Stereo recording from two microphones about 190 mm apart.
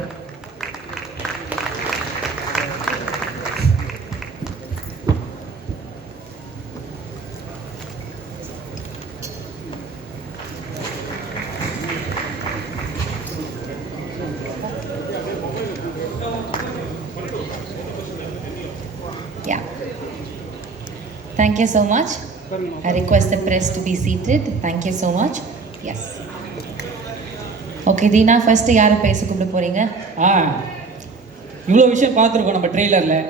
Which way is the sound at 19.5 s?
40° right (ahead or behind).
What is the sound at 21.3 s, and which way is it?
A woman's voice, 40° right (ahead or behind).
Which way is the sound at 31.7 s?
40° right (ahead or behind).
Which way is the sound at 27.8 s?
40° right (ahead or behind).